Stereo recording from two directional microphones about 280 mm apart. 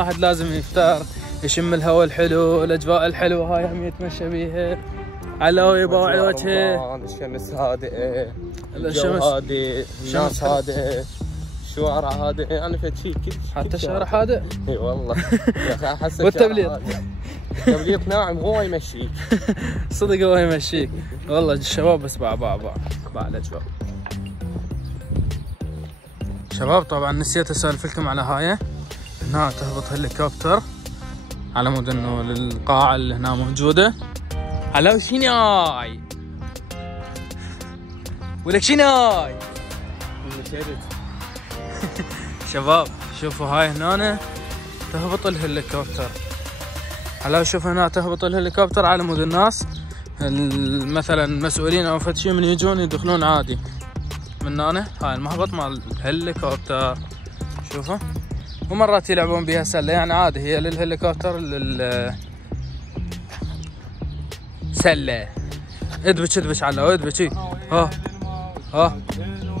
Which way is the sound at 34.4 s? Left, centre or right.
Centre.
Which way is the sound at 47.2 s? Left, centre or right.
Centre.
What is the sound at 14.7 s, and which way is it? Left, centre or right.
Speech, centre.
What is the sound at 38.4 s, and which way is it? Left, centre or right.
Speech, centre.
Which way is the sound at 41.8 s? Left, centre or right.
Centre.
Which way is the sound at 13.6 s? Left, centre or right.
Centre.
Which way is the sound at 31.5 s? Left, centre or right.
Centre.